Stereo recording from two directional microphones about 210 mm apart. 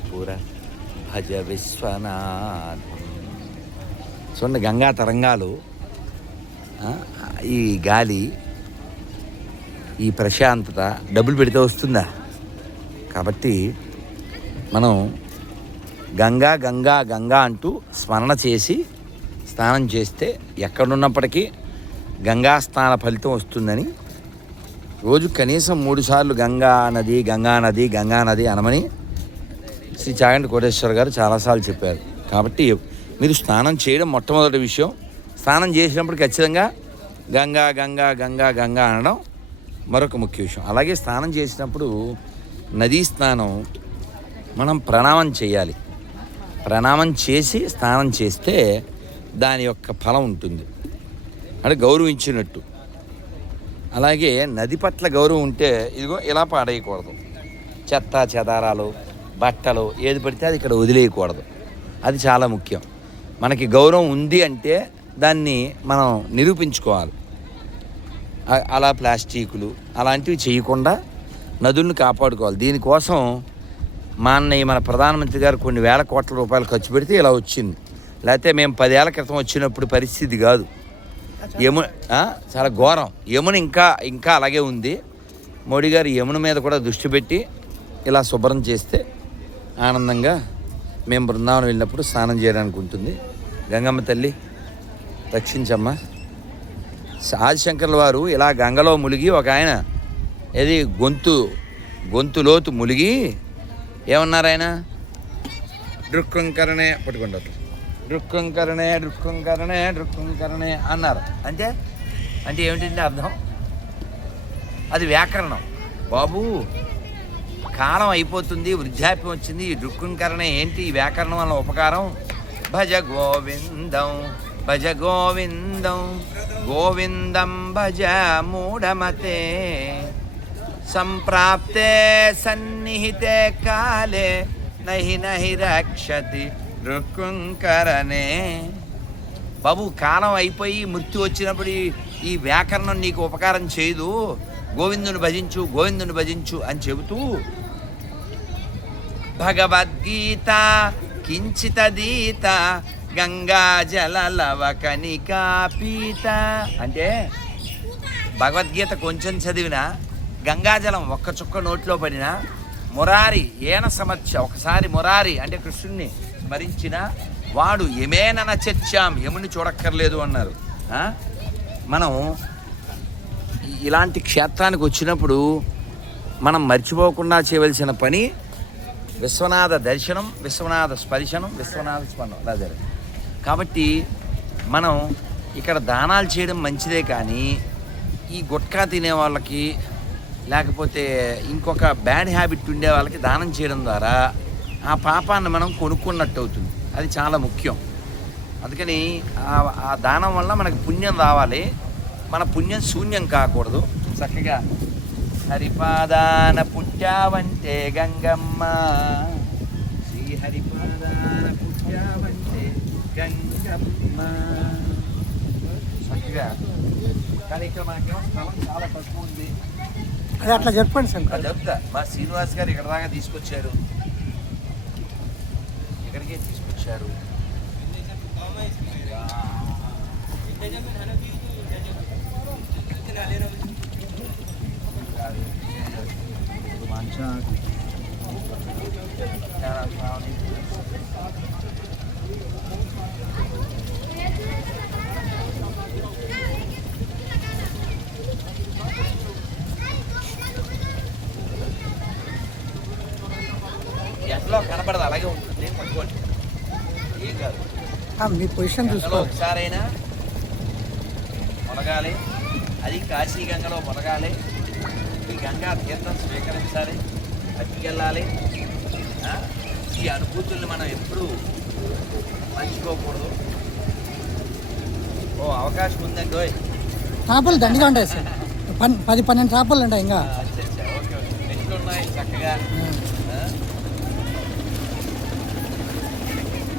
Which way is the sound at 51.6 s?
30° right (ahead or behind).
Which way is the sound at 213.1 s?
55° left (ahead or behind).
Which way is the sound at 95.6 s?
15° right (ahead or behind).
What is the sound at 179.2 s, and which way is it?
Speech, 20° right (ahead or behind).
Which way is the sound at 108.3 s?
20° right (ahead or behind).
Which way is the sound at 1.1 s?
10° left (ahead or behind).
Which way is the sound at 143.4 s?
Centre (ahead or behind).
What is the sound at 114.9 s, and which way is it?
Speech, 5° right (ahead or behind).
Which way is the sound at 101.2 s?
20° right (ahead or behind).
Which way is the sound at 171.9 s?
10° right (ahead or behind).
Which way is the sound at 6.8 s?
25° right (ahead or behind).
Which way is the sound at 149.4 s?
Centre (ahead or behind).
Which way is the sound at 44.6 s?
30° right (ahead or behind).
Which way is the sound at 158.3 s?
5° left (ahead or behind).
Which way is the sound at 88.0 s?
15° right (ahead or behind).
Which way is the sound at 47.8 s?
10° right (ahead or behind).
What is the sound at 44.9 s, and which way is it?
Speech, 15° right (ahead or behind).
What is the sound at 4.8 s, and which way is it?
A man's voice, 45° right (ahead or behind).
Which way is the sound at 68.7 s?
Centre (ahead or behind).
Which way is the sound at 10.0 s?
20° right (ahead or behind).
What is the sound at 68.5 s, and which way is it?
A man's voice, 15° right (ahead or behind).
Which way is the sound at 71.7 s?
30° right (ahead or behind).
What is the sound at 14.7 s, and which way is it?
A man's voice, 25° right (ahead or behind).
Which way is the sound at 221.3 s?
10° right (ahead or behind).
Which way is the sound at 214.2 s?
50° left (ahead or behind).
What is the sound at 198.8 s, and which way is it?
Speech, 5° right (ahead or behind).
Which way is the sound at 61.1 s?
Centre (ahead or behind).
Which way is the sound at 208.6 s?
15° left (ahead or behind).